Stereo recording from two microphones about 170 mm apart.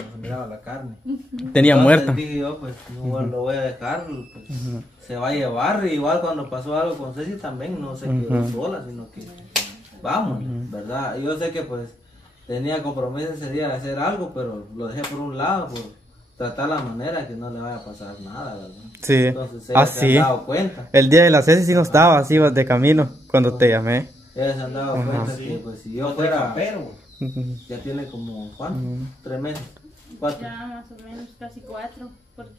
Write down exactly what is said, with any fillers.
se miraba la carne. Tenía Entonces, muerto. Dije yo, pues no uh-huh. lo voy a dejar, pues, uh-huh. se va a llevar. Igual cuando pasó algo con Ceci también no se quedó uh-huh. sola, sino que vamos, uh-huh. ¿verdad? Yo sé que pues tenía compromiso ese día de hacer algo, pero lo dejé por un lado, por tratar la manera que no le vaya a pasar nada, ¿verdad? Sí. Entonces ella ah, se sí. ha dado cuenta. El día de la Ceci sí no estaba así de camino cuando te llamé. Ella se han dado uh-huh. cuenta sí. que pues si yo fuera, pero uh-huh. ya tiene como, ¿cuánto? Uh-huh. Tres meses. ¿Cuatro? Ya más o menos, casi cuatro, porque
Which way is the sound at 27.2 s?
10° right (ahead or behind).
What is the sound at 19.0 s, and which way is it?
Speech, 15° right (ahead or behind).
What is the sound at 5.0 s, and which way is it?
A man's voice, centre (ahead or behind).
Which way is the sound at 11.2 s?
25° left (ahead or behind).